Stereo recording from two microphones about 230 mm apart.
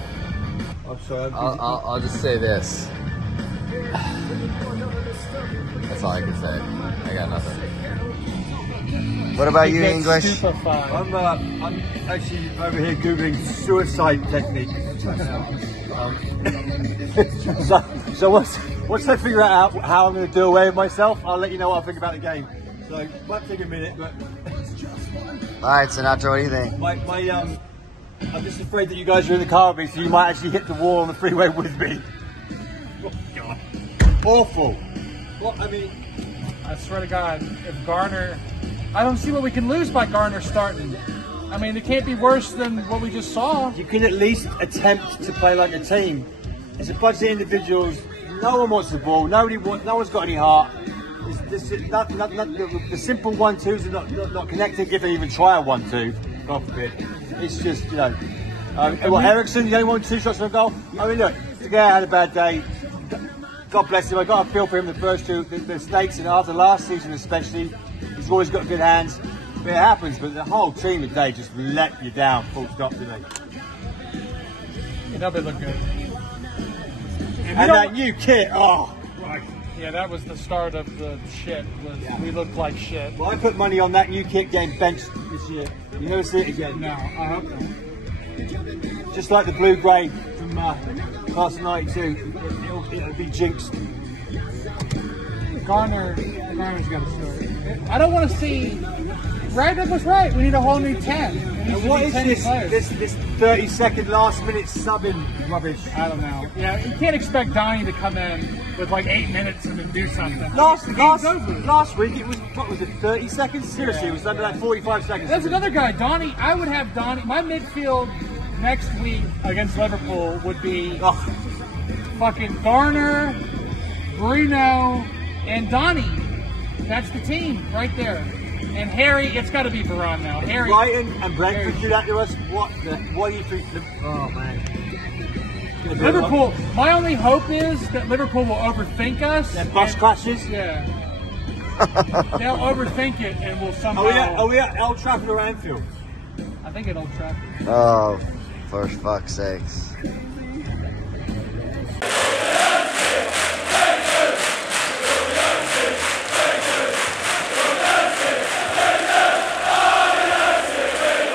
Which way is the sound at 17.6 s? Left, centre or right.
Centre.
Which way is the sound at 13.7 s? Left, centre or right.
Centre.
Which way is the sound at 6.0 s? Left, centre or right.
Centre.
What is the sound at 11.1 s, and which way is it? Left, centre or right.
Speech, centre.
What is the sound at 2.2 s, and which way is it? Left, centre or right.
Speech, right.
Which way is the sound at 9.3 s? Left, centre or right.
Centre.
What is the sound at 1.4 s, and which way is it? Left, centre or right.
Speech, centre.